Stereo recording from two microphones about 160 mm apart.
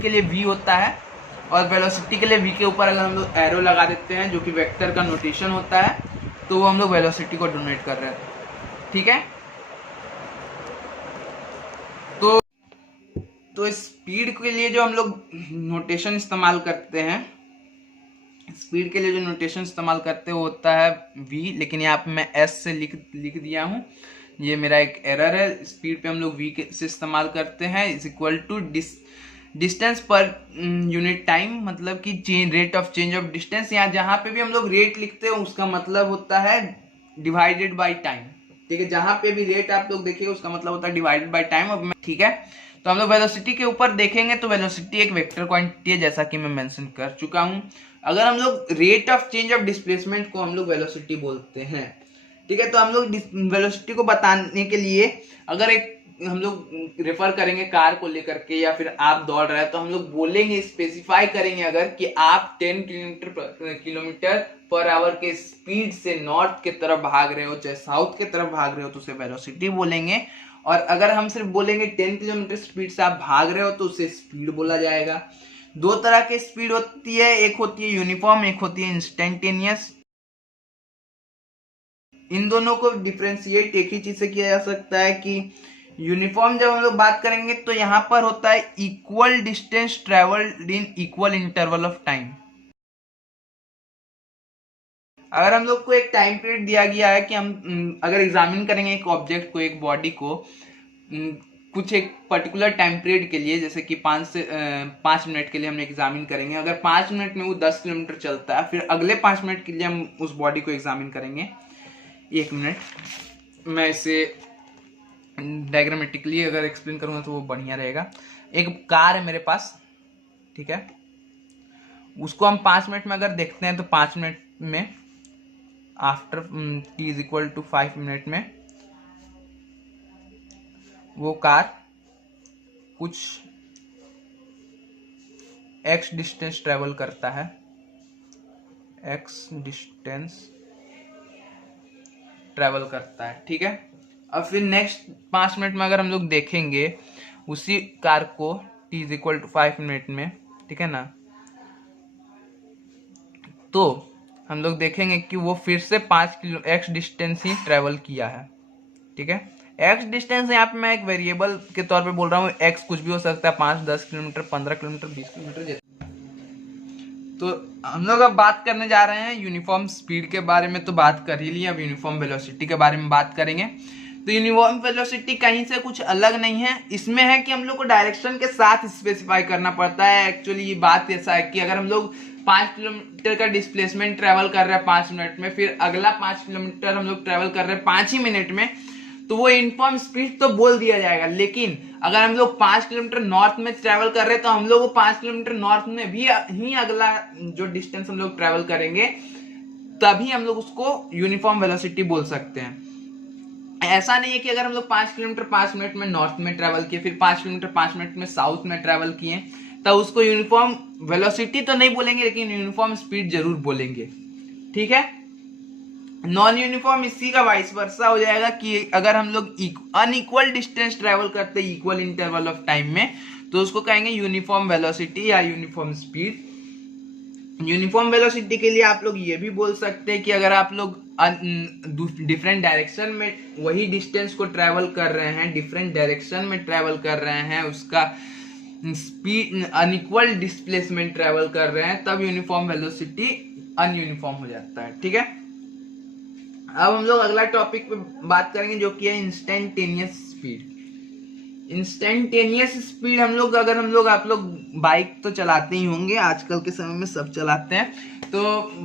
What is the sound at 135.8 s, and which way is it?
Speech, 20° right (ahead or behind).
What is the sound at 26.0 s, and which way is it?
Speech, 5° left (ahead or behind).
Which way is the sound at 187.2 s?
5° right (ahead or behind).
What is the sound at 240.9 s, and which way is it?
Speech, 15° left (ahead or behind).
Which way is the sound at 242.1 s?
Centre (ahead or behind).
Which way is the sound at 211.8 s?
10° right (ahead or behind).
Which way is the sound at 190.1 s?
15° left (ahead or behind).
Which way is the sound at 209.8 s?
5° left (ahead or behind).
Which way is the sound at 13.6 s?
15° right (ahead or behind).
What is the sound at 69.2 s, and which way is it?
Speech, centre (ahead or behind).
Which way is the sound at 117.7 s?
20° right (ahead or behind).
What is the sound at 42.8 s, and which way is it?
Speech, 5° left (ahead or behind).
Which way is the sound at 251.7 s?
35° left (ahead or behind).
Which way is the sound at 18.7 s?
5° right (ahead or behind).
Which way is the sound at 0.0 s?
10° left (ahead or behind).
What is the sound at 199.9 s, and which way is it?
Speech, centre (ahead or behind).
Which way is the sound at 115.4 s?
10° right (ahead or behind).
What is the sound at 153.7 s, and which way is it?
Speech, 10° right (ahead or behind).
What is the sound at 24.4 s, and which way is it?
Speech, 10° right (ahead or behind).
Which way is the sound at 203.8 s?
Centre (ahead or behind).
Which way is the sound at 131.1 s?
20° right (ahead or behind).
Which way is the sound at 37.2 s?
5° right (ahead or behind).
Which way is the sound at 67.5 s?
25° right (ahead or behind).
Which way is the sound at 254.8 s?
10° right (ahead or behind).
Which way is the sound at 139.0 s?
20° right (ahead or behind).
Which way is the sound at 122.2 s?
20° right (ahead or behind).